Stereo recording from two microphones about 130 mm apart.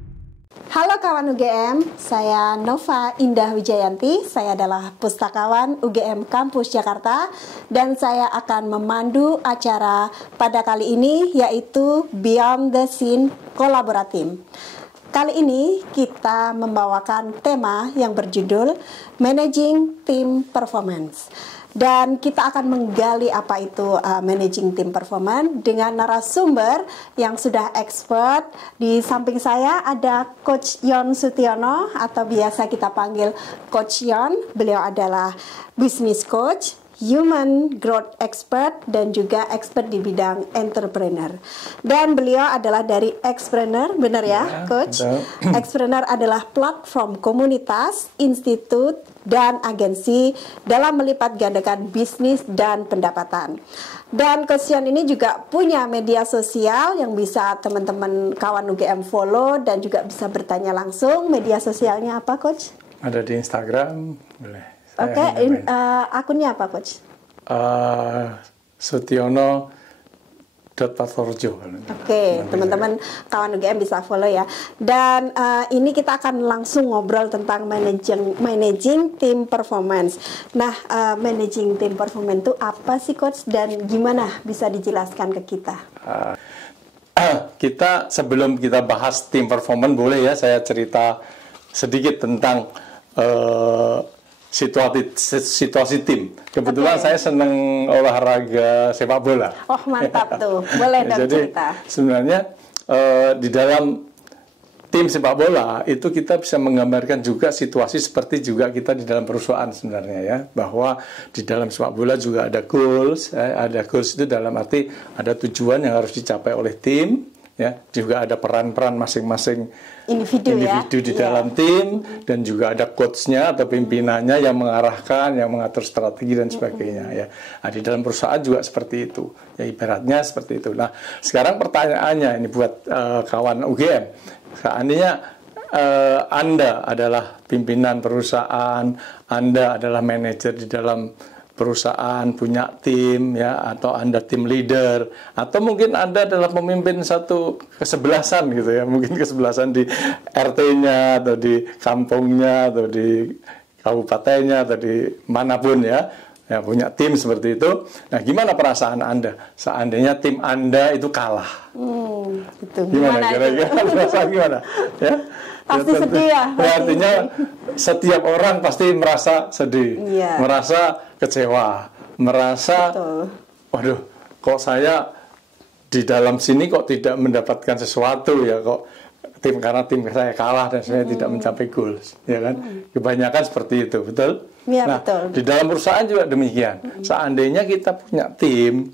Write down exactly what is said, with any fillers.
Halo kawan U G M, saya Nova Indah Wijayanti, saya adalah pustakawan U G M Kampus Jakarta dan saya akan memandu acara pada kali ini yaitu Beyond the Scene Kolaboratif. Kali ini kita membawakan tema yang berjudul Managing Team Performance. Dan kita akan menggali apa itu uh, managing team performance dengan narasumber yang sudah expert. Di samping saya ada Coach Yon Sutiono atau biasa kita panggil Coach Yon. Beliau adalah business coach, human growth expert, dan juga expert di bidang entrepreneur. Dan beliau adalah dari Xpreneur, benar ya, ya Coach? Xpreneur adalah platform komunitas, institut, dan agensi dalam melipat gandakan bisnis dan pendapatan. Dan Coach Yon ini juga punya media sosial yang bisa teman-teman kawan U G M follow dan juga bisa bertanya langsung. Media sosialnya apa, Coach? Ada di Instagram, boleh. Oke, okay, uh, akunnya apa, Coach? Uh, Sutiono Oke, okay, teman-teman kawan U G M bisa follow ya. Dan uh, ini kita akan langsung ngobrol tentang managing managing team performance. Nah, uh, managing team performance itu apa sih, Coach? Dan gimana bisa dijelaskan ke kita? Uh, kita sebelum kita bahas team performance, boleh ya saya cerita sedikit tentang uh, situasi situasi tim. Kebetulan okay. saya senang olahraga sepak bola. Oh mantap tuh, boleh dong cerita. Sebenarnya uh, di dalam tim sepak bola itu kita bisa menggambarkan juga situasi seperti juga kita di dalam perusahaan sebenarnya ya, bahwa di dalam sepak bola juga ada goals, eh, ada goals itu dalam arti ada tujuan yang harus dicapai oleh tim. Ya, juga ada peran-peran masing-masing individu, individu ya? di dalam yeah. tim, dan juga ada coachnya atau pimpinannya yang mengarahkan, yang mengatur strategi dan sebagainya. Mm-hmm. Ya, nah, di dalam perusahaan juga seperti itu. Ya, ibaratnya seperti itu. Nah, sekarang pertanyaannya ini buat uh, kawan U G M, seandainya uh, Anda adalah pimpinan perusahaan, Anda adalah manajer di dalam perusahaan, punya tim ya, atau Anda tim leader, atau mungkin Anda adalah pemimpin satu kesebelasan gitu ya, mungkin kesebelasan di R T-nya atau di kampungnya atau di kabupatennya atau di manapun ya, ya punya tim seperti itu. Nah, gimana perasaan Anda seandainya tim Anda itu kalah? Hmm, itu. Gimana kira-kira perasaan gimana? Ya. Pasti ya, sedih ya. Pasti. Artinya setiap orang pasti merasa sedih, yeah. merasa kecewa, merasa, betul. Waduh, kok saya di dalam sini kok tidak mendapatkan sesuatu ya, kok tim karena tim saya kalah dan saya hmm. tidak mencapai goals, ya kan? Hmm. Kebanyakan seperti itu, betul? Ya, nah, betul. Di dalam perusahaan juga demikian. Hmm. Seandainya kita punya tim,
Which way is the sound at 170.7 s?
30° left (ahead or behind).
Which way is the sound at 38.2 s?
20° right (ahead or behind).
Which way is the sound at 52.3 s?
25° right (ahead or behind).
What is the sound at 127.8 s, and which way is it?
Speech, 30° left (ahead or behind).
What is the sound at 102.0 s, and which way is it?
Speech, 15° left (ahead or behind).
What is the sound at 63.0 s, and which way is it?
Speech, 30° left (ahead or behind).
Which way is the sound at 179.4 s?
25° left (ahead or behind).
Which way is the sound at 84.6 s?
25° right (ahead or behind).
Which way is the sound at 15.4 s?
15° right (ahead or behind).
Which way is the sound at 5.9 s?
20° right (ahead or behind).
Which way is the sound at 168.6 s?
30° left (ahead or behind).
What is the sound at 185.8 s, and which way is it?
Speech, 25° left (ahead or behind).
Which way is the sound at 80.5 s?
30° right (ahead or behind).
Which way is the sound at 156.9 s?
20° left (ahead or behind).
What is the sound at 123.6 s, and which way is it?
Speech, 25° left (ahead or behind).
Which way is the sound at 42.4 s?
40° right (ahead or behind).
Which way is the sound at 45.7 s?
15° right (ahead or behind).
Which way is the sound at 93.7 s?
15° left (ahead or behind).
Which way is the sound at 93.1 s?
30° left (ahead or behind).